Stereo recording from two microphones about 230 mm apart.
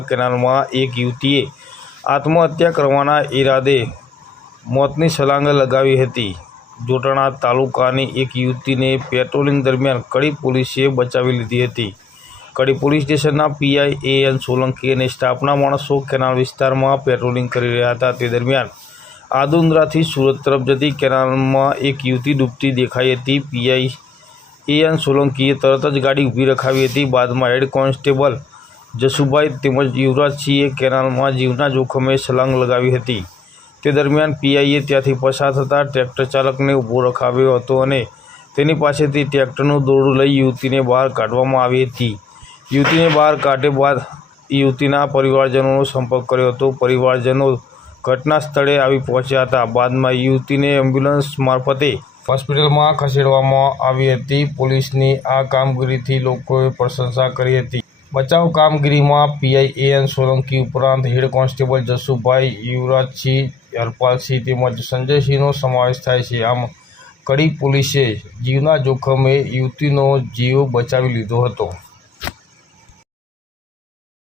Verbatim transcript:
કેનાલમાં એક યુવતીએ આત્મહત્યા કરવાના ઈરાદે મોતની છલાંગ લગાવી હતી। જોટાણા તાલુકાની એક યુવતીને પેટ્રોલિંગ દરમિયાન કડી પોલીસે બચાવી લીધી હતી। કડી પોલીસ સ્ટેશનના પીઆઈ એ એન સોલંકી અને સ્ટાફના માણસો કેનાલ વિસ્તારમાં પેટ્રોલિંગ કરી રહ્યા હતા। તે દરમિયાન આદુંદ્રાથી સુરત તરફ જતી કેનાલમાં એક યુવતી ડૂબતી દેખાઈ હતી। પીઆઈ એ એન સોલંકીએ તરત જ ગાડી ઊભી રખાવી હતી। બાદમાં હેડ કોન્સ્ટેબલ જસુભાઈ તેમજ યુવરાજસિંહે કેનાલમાં જીવના જોખમે છલાંગ લગાવી હતી। તે દરમિયાન પીઆઈએ ત્યાંથી પસાર થતાં ટ્રેક્ટર ચાલકને ઊભો રખાવ્યો હતો અને તેની પાસેથી ટ્રેક્ટરનું દોરડું લઈ યુવતીને બહાર કાઢવામાં આવી હતી। યુવતીને બહાર કાઢ્યા બાદ યુવતીના પરિવારજનોનો સંપર્ક કર્યો હતો। પરિવારજનો ઘટના સ્થળે આવી પહોંચ્યા હતા। બાદમાં યુવતીને એમ્બ્યુલન્સ મારફતે હોસ્પિટલમાં ખસેડવામાં આવી હતી। પોલીસની આ કામગીરીથી લોકોએ પ્રશંસા કરી હતી। બચાવ કામગીરીમાં પીઆઈ એ એન સોલંકી ઉપરાંત હેડ કોન્સ્ટેબલ જસુભાઈ, યુવરાજસિંહ, હરપાલસિંહ તેમજ સંજયસિંહનો સમાવેશ થાય છે। આમ કડી પોલીસે જીવના જોખમે યુવતીનો જીવ બચાવી લીધો હતો।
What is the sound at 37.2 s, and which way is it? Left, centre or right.
Speech, centre.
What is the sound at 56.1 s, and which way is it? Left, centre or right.
Speech, centre.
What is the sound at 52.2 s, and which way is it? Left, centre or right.
Speech, centre.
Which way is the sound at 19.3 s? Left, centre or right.
Centre.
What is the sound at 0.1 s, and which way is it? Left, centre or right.
Speech, centre.